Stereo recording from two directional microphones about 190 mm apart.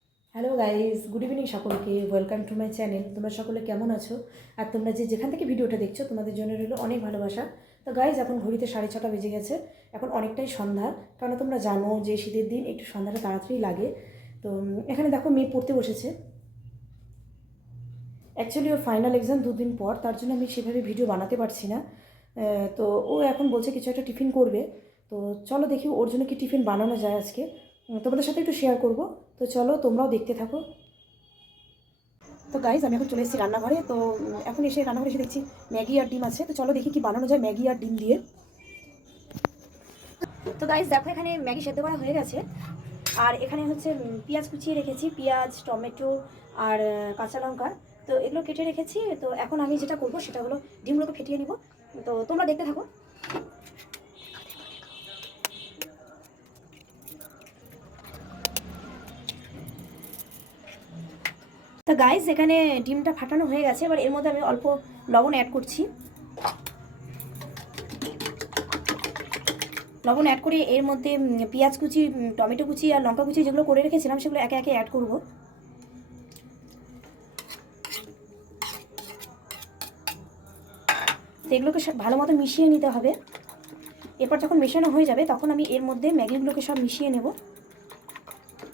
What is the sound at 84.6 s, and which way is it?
Speech, 55° right (ahead or behind).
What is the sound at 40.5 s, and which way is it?
Speech, 15° right (ahead or behind).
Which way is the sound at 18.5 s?
10° right (ahead or behind).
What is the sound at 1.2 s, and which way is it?
A woman's voice, 15° right (ahead or behind).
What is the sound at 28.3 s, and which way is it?
Speech, 10° right (ahead or behind).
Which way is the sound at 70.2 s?
50° right (ahead or behind).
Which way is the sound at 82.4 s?
55° right (ahead or behind).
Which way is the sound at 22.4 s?
10° right (ahead or behind).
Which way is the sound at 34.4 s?
15° right (ahead or behind).